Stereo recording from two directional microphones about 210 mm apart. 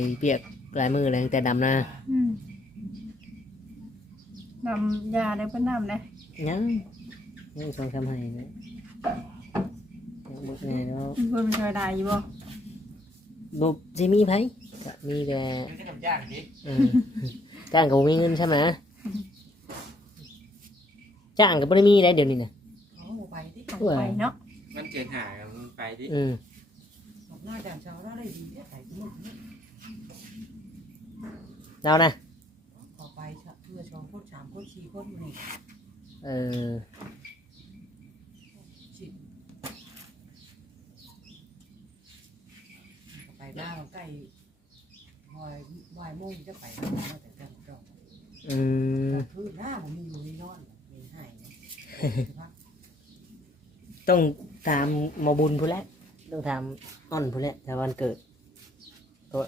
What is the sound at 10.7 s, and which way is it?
Speech, 35° left (ahead or behind).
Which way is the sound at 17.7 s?
20° left (ahead or behind).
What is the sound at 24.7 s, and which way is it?
Speech, 50° right (ahead or behind).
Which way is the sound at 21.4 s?
20° left (ahead or behind).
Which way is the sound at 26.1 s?
20° left (ahead or behind).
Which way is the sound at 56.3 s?
5° right (ahead or behind).